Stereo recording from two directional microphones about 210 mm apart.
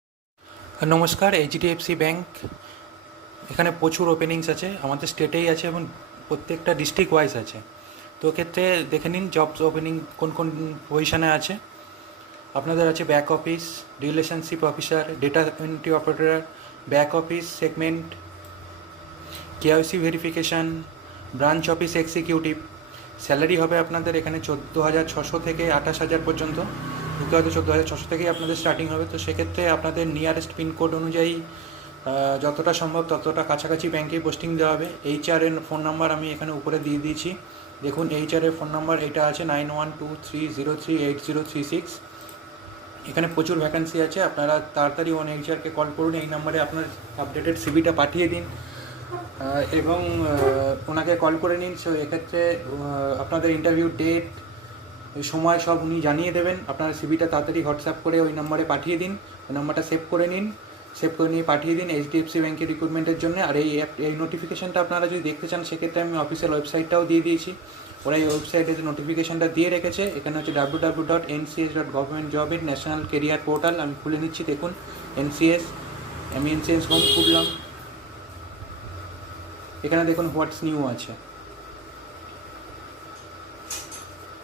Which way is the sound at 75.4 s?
25° right (ahead or behind).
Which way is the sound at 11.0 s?
40° right (ahead or behind).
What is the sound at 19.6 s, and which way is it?
Speech, 40° right (ahead or behind).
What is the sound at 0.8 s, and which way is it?
Speech, 40° right (ahead or behind).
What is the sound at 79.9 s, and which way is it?
A man's voice, 25° right (ahead or behind).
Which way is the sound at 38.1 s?
30° right (ahead or behind).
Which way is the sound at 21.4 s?
35° right (ahead or behind).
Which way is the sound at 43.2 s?
30° right (ahead or behind).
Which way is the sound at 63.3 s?
25° right (ahead or behind).